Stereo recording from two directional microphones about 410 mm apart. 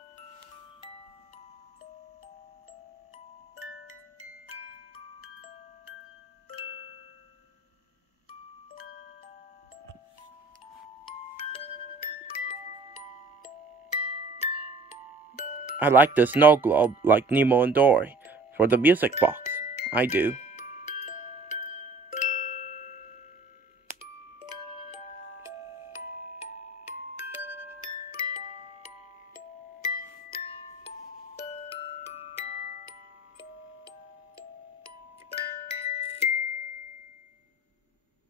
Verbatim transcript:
I like the snow globe like Nemo and Dory for the music box. I do.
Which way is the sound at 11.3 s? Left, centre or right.
Centre.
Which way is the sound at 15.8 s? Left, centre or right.
Centre.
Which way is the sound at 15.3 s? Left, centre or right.
Centre.